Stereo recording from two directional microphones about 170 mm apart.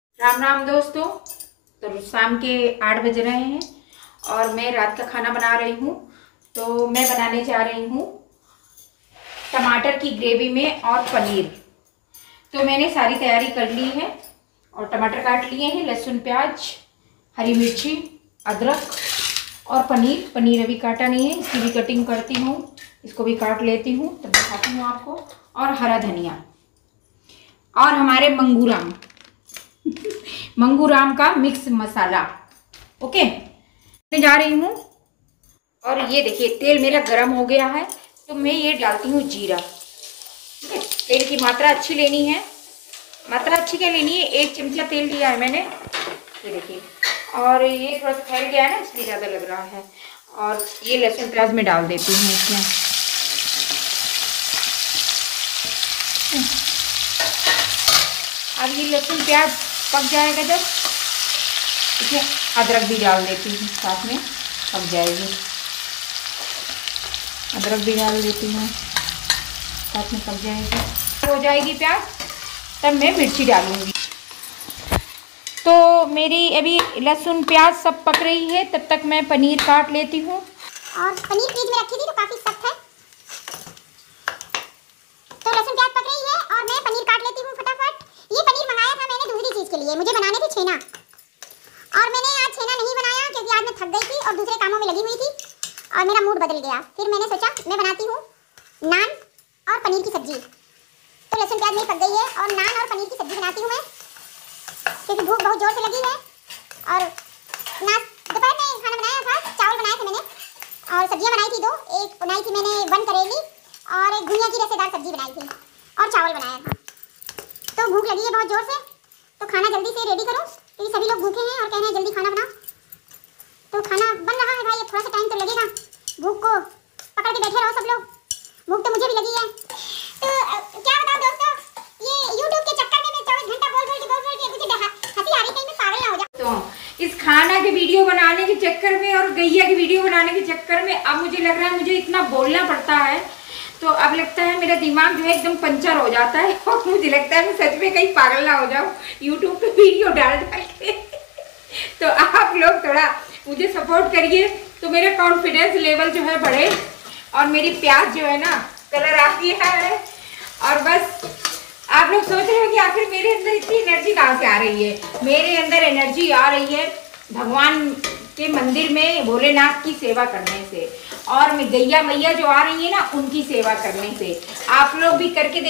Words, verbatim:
राम राम दोस्तों। तो शाम के आठ बज रहे हैं और मैं रात का खाना बना रही हूँ। तो मैं बनाने जा रही हूँ टमाटर की ग्रेवी में और पनीर। तो मैंने सारी तैयारी कर ली है और टमाटर काट लिए हैं, लहसुन प्याज हरी मिर्ची अदरक और पनीर पनीर अभी काटा नहीं है, इसकी भी कटिंग करती हूँ, इसको भी काट लेती हूँ तब दिखाती हूँ आपको। और हरा धनिया और हमारे मंगूराम मंगूराम का मिक्स मसाला। ओके, मैं जा रही हूँ। और ये देखिए तेल मेरा गरम हो गया है तो मैं ये डालती हूँ जीरा। ठीक है, तेल की मात्रा अच्छी लेनी है। मात्रा अच्छी क्या लेनी है, एक चमचा तेल लिया है मैंने, ये देखिए। और ये थोड़ा सा फैल गया है ना इसलिए ज़्यादा लग रहा है। और ये लहसुन प्याज में डाल देती हूँ इसमें। अब ये लहसुन प्याज पक जाएगा जब इसमें अदरक भी डाल देती हूँ, साथ में पक जाएगी। अदरक भी डाल देती हूँ, साथ में पक जाएगी। हो जाएगी प्याज तब मैं मिर्ची डालूँगी। तो मेरी अभी लहसुन प्याज सब पक रही है, तब तक मैं पनीर काट लेती हूँ। और पनीर फ्रिज में रखी थी तो काफ़ी सख्त है। तो लहसुन प्याज पक रही है और मैं पनीर काट लेती हूँ फटाफट। ये पनीर मंगाया था मैंने दूसरी चीज़ के लिए, मुझे बनाने थे छेना और मैंने आज छेना नहीं बनाया क्योंकि आज मैं थक गई थी और दूसरे कामों में लगी हुई थी और मेरा मूड बदल गया। फिर मैंने सोचा मैं बनाती हूँ नान और पनीर की सब्जी। तो लहसुन प्याज नहीं पक गई है और नान और पनीर की सब्जी बनाती हूँ मैं, क्योंकि भूख बहुत जोर से लगी है। और नाश दोपहर में खाना बनाया था, चावल बनाए थे मैंने और सब्जियाँ बनाई थी दो। एक बनाई थी मैंने वन करेली और एक घुइयाँ की रसेदार सब्जी बनाई थी और चावल बनाया था। तो भूख लगी है बहुत जोर से, तो खाना जल्दी से रेडी करो क्योंकि सभी लोग भूखे हैं और कह रहे हैं जल्दी खाना बनाओ। तो खाना बन रहा है भाई, अब थोड़ा सा टाइम तो लगेगा। भूख को पकड़ के बैठे रहो सब लोग, भूख तो मुझे भी लगी है। तो क्या बताओ दोस्तों, ये यूट्यूब के चक्कर में मैं चौबीस घंटा बोल बोल के बोल बोल के मुझे हंसी आ रही, कहीं मैं पागल ना हो जाऊं। तो इस खाना के वीडियो बनाने के चक्कर में और गैया की वीडियो बनाने के चक्कर में अब मुझे लग रहा है मुझे इतना बोलना पड़ता है। तो अब लगता है मेरा दिमाग जो है एकदम पंचर हो जाता है और मुझे लगता है मैं सच में कहीं पागल ना हो जाऊँ यूट्यूब पे वीडियो डाल डाल के। तो आप लोग थोड़ा मुझे सपोर्ट करिए तो मेरा कॉन्फिडेंस लेवल जो है बढ़े और मेरी प्याज जो है ना कलर आ गया है। और बस आप लोग सोच रहे हो कि आखिर मेरे अंदर इतनी एनर्जी कहाँ से आ रही है। मेरे अंदर एनर्जी आ रही है भगवान के मंदिर में भोलेनाथ की सेवा करने से और मैं गैया मैया जो आ रही है ना उनकी सेवा करने से। आप लोग भी करके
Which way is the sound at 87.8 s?
30° left (ahead or behind).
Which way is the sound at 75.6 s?
50° left (ahead or behind).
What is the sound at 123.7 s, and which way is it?
A child's voice, 30° left (ahead or behind).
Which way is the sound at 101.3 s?
35° left (ahead or behind).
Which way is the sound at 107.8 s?
35° left (ahead or behind).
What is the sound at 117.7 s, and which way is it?
Speech, 30° left (ahead or behind).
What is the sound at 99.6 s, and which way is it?
A child's voice, 35° left (ahead or behind).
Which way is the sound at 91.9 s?
30° left (ahead or behind).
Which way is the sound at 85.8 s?
30° left (ahead or behind).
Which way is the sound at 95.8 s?
30° left (ahead or behind).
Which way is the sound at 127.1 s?
30° left (ahead or behind).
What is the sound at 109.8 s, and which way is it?
Laughter, 30° left (ahead or behind).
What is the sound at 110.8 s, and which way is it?
A child's voice, 35° left (ahead or behind).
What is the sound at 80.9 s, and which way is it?
A child's voice, 35° left (ahead or behind).